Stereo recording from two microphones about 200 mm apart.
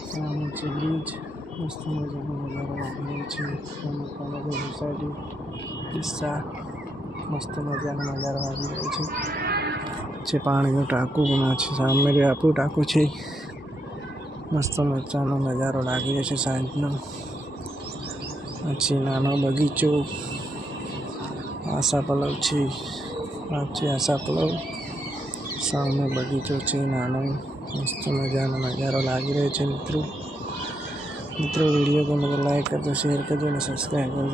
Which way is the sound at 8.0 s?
55° left (ahead or behind).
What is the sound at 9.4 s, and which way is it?
Music, 55° right (ahead or behind).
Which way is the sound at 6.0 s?
5° right (ahead or behind).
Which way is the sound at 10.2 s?
10° right (ahead or behind).